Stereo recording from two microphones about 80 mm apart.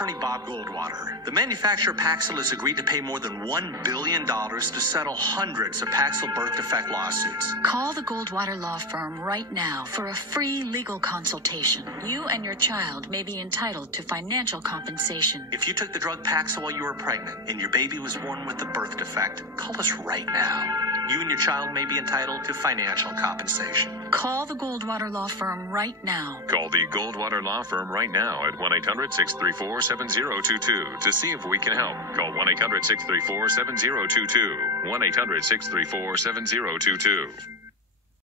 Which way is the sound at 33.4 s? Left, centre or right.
Right.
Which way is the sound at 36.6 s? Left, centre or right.
Right.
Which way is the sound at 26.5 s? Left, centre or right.
Right.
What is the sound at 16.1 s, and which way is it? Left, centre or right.
Speech, right.